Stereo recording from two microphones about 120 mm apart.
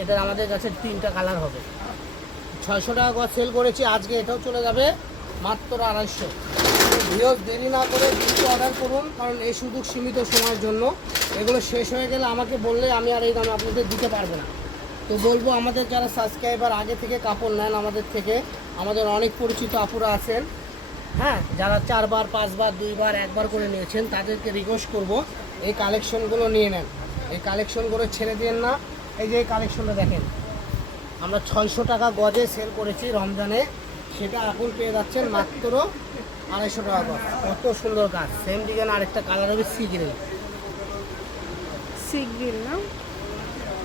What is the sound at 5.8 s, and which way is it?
Speech, 25° right (ahead or behind).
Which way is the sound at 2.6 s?
45° right (ahead or behind).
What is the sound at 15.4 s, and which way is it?
Speech, 80° right.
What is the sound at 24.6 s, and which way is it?
Speech, 90° right.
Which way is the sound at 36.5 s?
35° right (ahead or behind).